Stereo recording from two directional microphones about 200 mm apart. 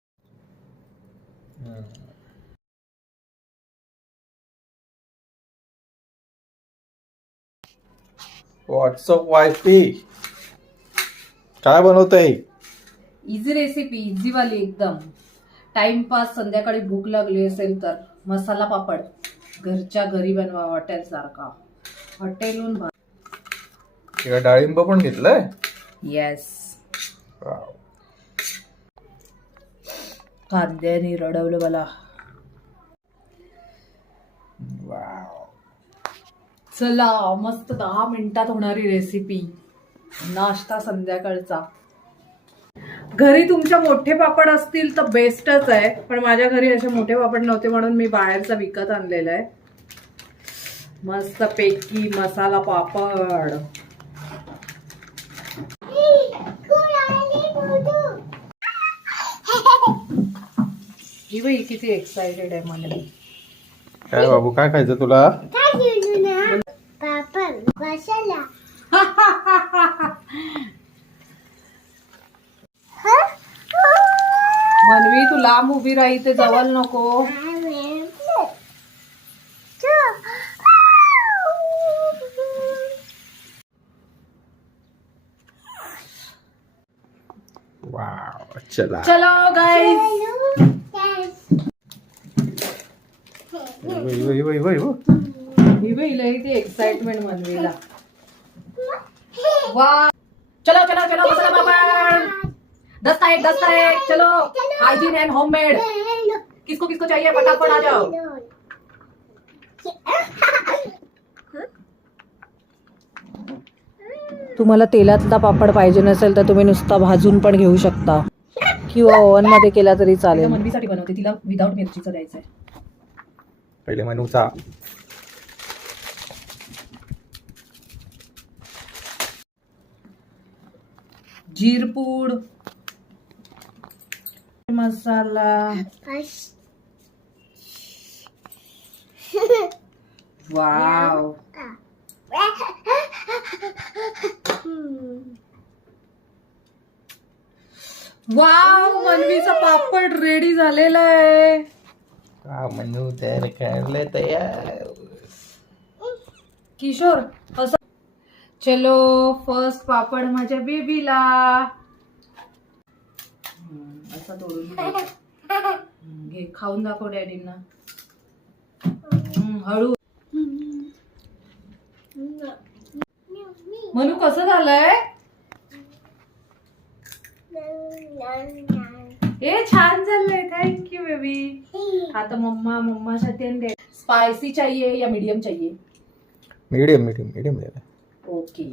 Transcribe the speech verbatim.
Hmm. WhatsApp वायफी काय बनवते? Easy recipe, easy वाली एकदम. टाइमपास, संध्याकाळी भूक लागली असेल तर मसाला पापड घरच्या घरी बनवा, हॉटेल सारखा. हॉटेलहून डाळिंब पण घेतलंय. येस. कांद्याने रडवलं मला. चला, मस्त दहा मिनिटात होणारी रेसिपी. नाश्ता संध्याकाळचा. घरी तुमच्या मोठे पापड असतील तर बेस्टच आहे, पण माझ्या घरी असे मोठे पापड नव्हते म्हणून मी बाहेरचा विकत आणलेला आहे. मस्त पैकी मसाला पापड. ही बाई किती एक्साइटेड आहे मला. काय बाबू, काय खायचं तुला? पापड मसाला. मनवी, तू लांब उभी राही, ते जवळ नको. वाव, चला चलो गाइस. वही वही वही वही वही लई ते एक्साइटमेंट मनवीला. वाह, चलो चलो चलो मसाला पापड़. दस्ता एक दस्ता एक. चलो, हाइजीन एंड होममेड. किसको किसको चाहिए फटाफट आ जाओ. तुम्हाला तेलातला पापड पाहिजे नसेल तर तुम्ही नुसता भाजून पण घेऊ शकता किंवा ओव्हन मध्ये केला तरी चालेल. मनवीसाठी बनवते, तिला विदाउट मिरचीचं द्यायचं आहे. पहिले मनूचा. जीरपूड, मसाला. वाव, वाव, मनवीचा पापड रेडी झालेला आहे. मनू तयार करले तयार. किशोर असं. चलो, फर्स्ट पापड माझ्या बेबीला. असा तोडून घे, खाऊन दाखव डॅडींना. हळू. मनू, कसं झालंय? ए, छान झालंय. Thank you baby. आता मम्मा मम्मा साठी स्पाइसी चाहिए या मीडियम चाहिए? Medium medium medium. ओके.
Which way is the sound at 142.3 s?
Centre (ahead or behind).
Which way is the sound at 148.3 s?
65° left (ahead or behind).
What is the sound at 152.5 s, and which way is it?
Speech, 15° left (ahead or behind).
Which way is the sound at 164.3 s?
15° left (ahead or behind).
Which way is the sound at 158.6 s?
35° left (ahead or behind).